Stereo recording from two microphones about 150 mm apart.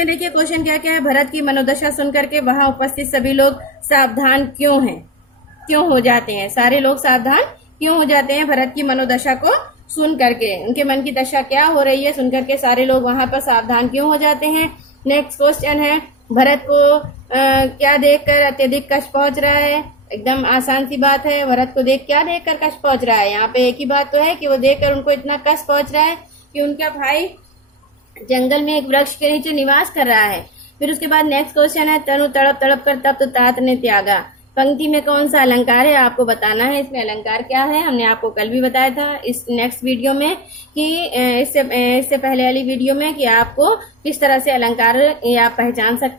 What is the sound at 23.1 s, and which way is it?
A woman's voice, 55° left (ahead or behind).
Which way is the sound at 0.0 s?
70° left (ahead or behind).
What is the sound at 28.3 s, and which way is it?
A woman's voice, 55° left (ahead or behind).